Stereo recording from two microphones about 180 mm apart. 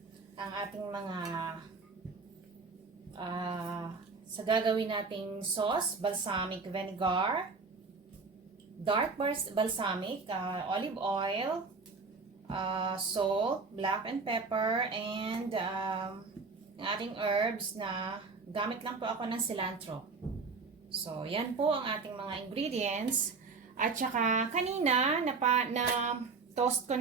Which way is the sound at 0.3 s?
25° right (ahead or behind).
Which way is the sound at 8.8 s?
30° right (ahead or behind).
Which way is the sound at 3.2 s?
25° right (ahead or behind).